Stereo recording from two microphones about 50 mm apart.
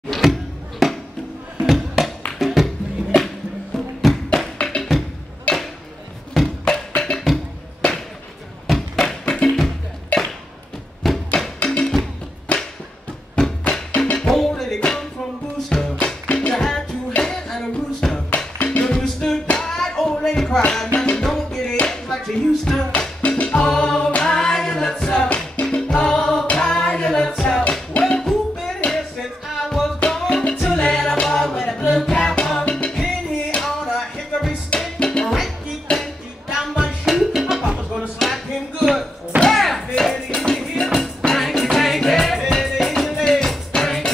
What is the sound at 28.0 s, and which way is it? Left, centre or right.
Music, left.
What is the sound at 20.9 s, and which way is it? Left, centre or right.
Music, left.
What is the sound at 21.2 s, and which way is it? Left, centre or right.
Music, centre.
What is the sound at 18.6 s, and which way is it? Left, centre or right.
Music, left.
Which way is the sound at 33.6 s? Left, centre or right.
Centre.